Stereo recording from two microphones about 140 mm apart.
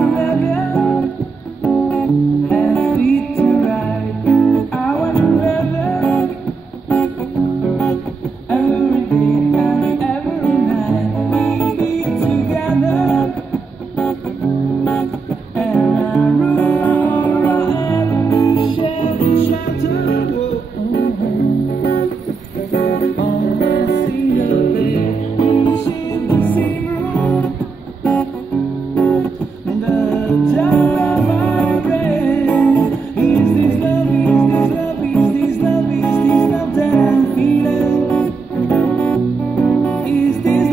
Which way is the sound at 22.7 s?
75° left (ahead or behind).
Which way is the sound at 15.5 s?
5° left (ahead or behind).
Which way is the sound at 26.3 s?
10° left (ahead or behind).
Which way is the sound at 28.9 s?
5° left (ahead or behind).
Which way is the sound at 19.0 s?
50° left (ahead or behind).